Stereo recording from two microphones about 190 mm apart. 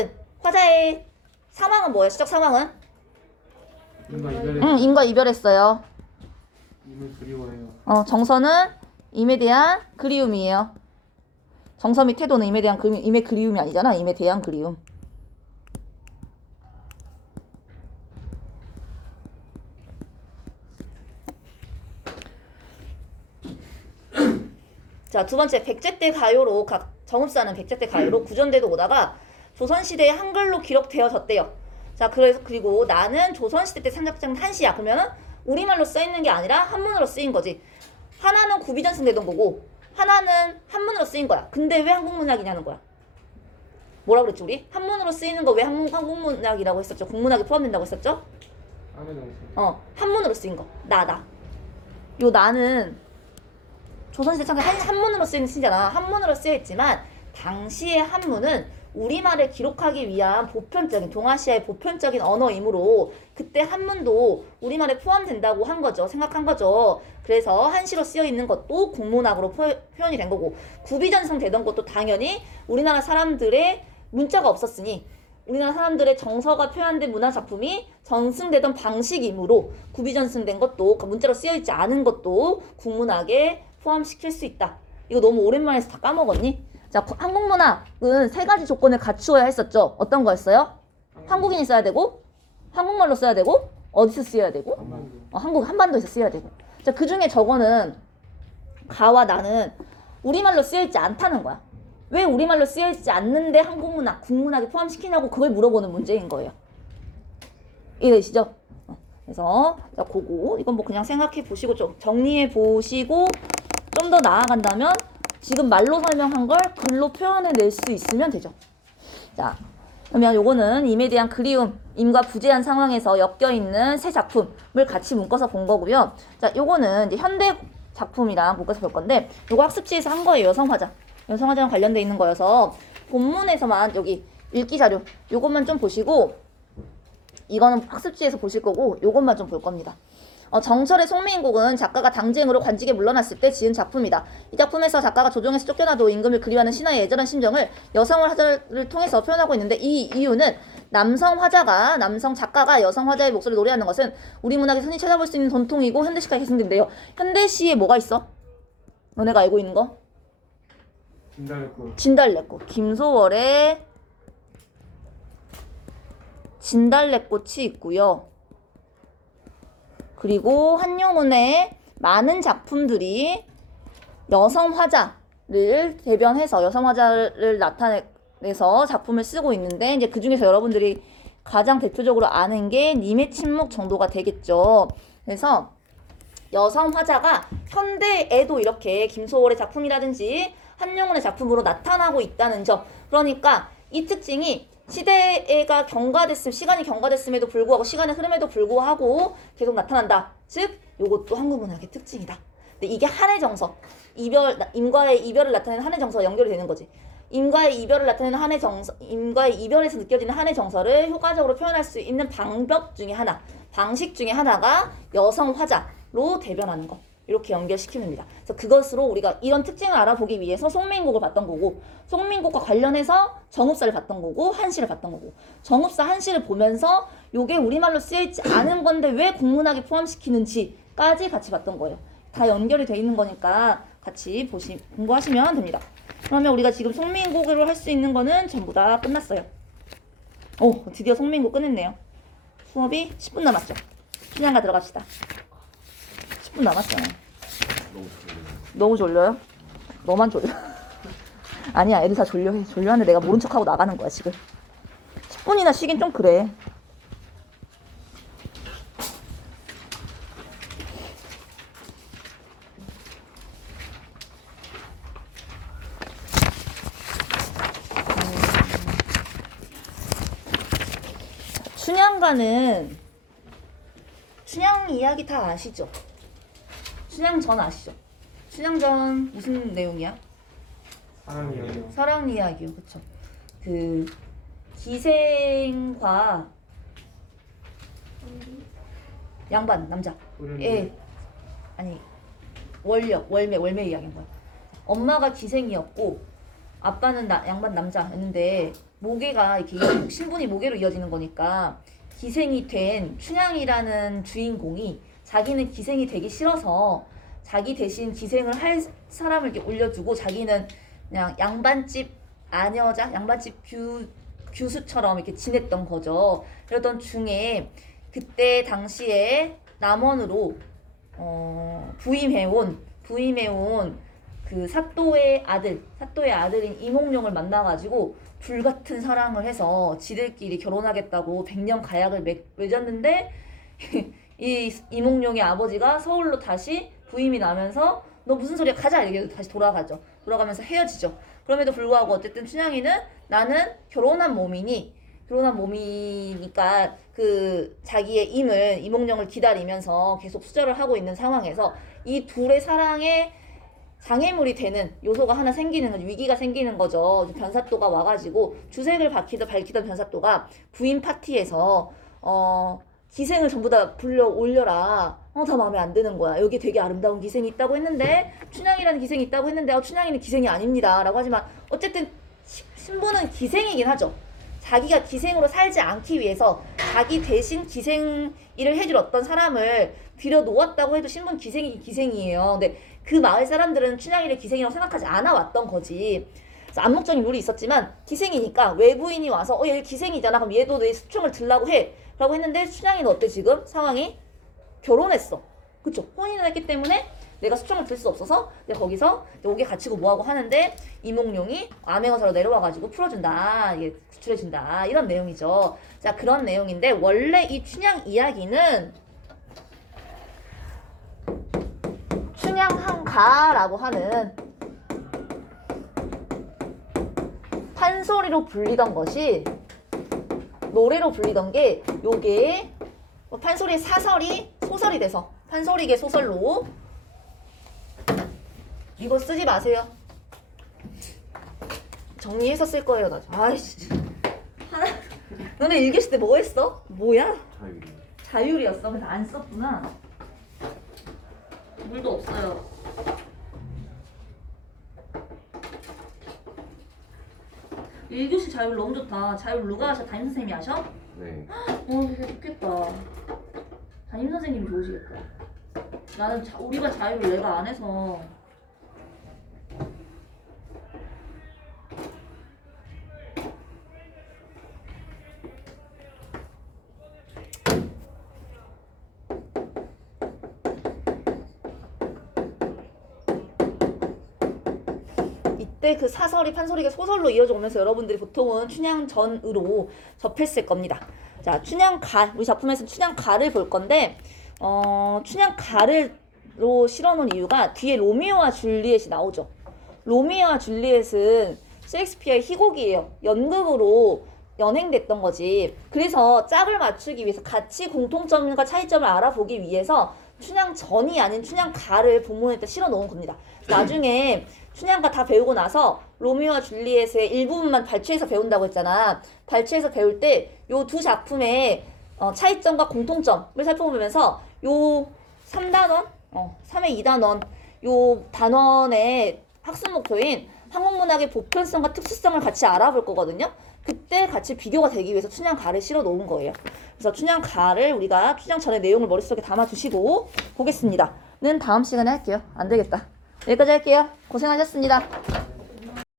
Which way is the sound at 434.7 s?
60° left (ahead or behind).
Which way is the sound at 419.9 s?
20° left (ahead or behind).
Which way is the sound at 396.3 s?
45° left (ahead or behind).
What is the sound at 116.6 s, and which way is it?
A woman's voice, 30° left (ahead or behind).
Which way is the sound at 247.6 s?
55° left (ahead or behind).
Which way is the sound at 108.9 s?
25° left (ahead or behind).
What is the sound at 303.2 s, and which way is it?
A woman's voice, 45° left (ahead or behind).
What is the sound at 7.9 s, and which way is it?
Speech, 25° left (ahead or behind).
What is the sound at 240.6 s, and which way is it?
Speech, 40° left (ahead or behind).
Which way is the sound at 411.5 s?
Centre (ahead or behind).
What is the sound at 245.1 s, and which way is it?
Speech, 55° left (ahead or behind).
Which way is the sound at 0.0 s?
35° left (ahead or behind).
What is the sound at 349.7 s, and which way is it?
A woman's voice, 45° left (ahead or behind).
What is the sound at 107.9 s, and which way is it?
Speech, 25° left (ahead or behind).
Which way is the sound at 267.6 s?
40° left (ahead or behind).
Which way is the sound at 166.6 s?
30° left (ahead or behind).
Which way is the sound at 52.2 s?
35° left (ahead or behind).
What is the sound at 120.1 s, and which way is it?
A woman's voice, 25° left (ahead or behind).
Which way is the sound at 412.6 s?
10° left (ahead or behind).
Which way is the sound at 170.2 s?
30° left (ahead or behind).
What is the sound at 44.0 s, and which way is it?
Speech, 40° left (ahead or behind).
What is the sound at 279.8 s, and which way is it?
A woman's voice, 50° left (ahead or behind).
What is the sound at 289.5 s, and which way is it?
A woman's voice, 50° left (ahead or behind).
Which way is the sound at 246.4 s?
40° left (ahead or behind).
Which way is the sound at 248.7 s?
30° left (ahead or behind).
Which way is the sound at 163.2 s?
30° left (ahead or behind).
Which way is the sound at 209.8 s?
30° left (ahead or behind).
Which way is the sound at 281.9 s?
50° left (ahead or behind).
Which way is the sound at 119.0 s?
25° left (ahead or behind).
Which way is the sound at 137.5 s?
25° left (ahead or behind).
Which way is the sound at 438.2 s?
55° left (ahead or behind).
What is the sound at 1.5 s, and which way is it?
A woman's voice, 35° left (ahead or behind).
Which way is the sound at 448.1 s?
65° left (ahead or behind).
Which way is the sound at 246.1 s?
55° left (ahead or behind).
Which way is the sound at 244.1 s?
60° left (ahead or behind).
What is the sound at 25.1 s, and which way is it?
Speech, 35° left (ahead or behind).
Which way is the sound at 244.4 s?
40° left (ahead or behind).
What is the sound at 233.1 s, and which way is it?
A woman's voice, 40° left (ahead or behind).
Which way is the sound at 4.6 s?
25° left (ahead or behind).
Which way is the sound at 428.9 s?
40° left (ahead or behind).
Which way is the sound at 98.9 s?
30° left (ahead or behind).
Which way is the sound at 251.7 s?
20° left (ahead or behind).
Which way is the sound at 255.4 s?
15° left (ahead or behind).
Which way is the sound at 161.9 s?
30° left (ahead or behind).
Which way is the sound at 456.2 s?
65° left (ahead or behind).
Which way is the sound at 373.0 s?
40° left (ahead or behind).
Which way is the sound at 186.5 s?
25° left (ahead or behind).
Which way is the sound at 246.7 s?
55° left (ahead or behind).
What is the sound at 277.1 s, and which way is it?
A woman's voice, 50° left (ahead or behind).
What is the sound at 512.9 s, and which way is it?
A woman's voice, 30° left (ahead or behind).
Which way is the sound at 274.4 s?
35° left (ahead or behind).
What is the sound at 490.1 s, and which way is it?
A woman's voice, 35° left (ahead or behind).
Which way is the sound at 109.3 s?
30° left (ahead or behind).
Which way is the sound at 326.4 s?
50° left (ahead or behind).